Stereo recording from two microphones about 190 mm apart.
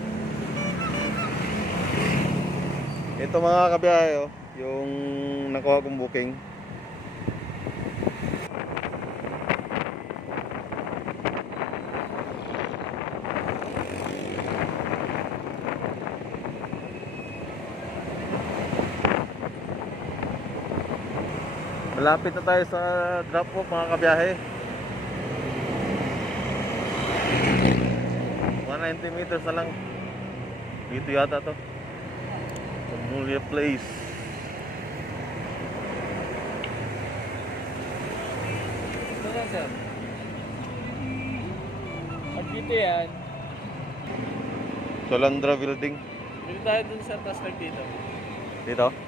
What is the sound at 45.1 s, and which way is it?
A man's voice, 5° left (ahead or behind).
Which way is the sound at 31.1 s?
Centre (ahead or behind).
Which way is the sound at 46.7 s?
45° left (ahead or behind).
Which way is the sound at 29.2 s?
10° left (ahead or behind).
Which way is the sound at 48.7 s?
15° left (ahead or behind).